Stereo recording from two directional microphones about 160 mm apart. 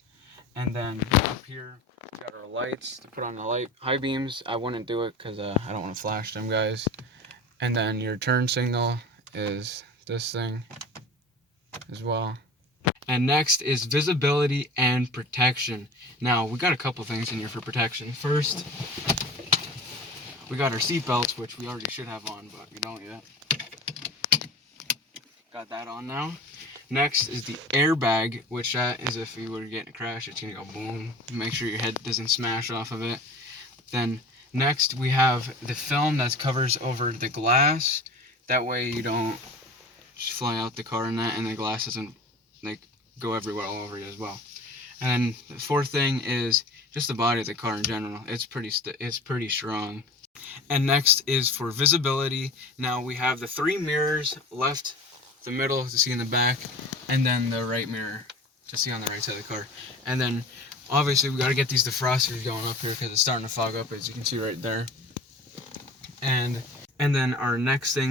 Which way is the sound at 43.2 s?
20° right (ahead or behind).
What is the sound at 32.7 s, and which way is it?
Speech, 20° right (ahead or behind).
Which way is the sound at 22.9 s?
10° right (ahead or behind).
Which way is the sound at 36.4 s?
30° right (ahead or behind).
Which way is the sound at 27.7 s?
20° right (ahead or behind).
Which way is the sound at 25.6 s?
20° right (ahead or behind).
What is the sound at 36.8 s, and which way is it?
Speech, 55° right (ahead or behind).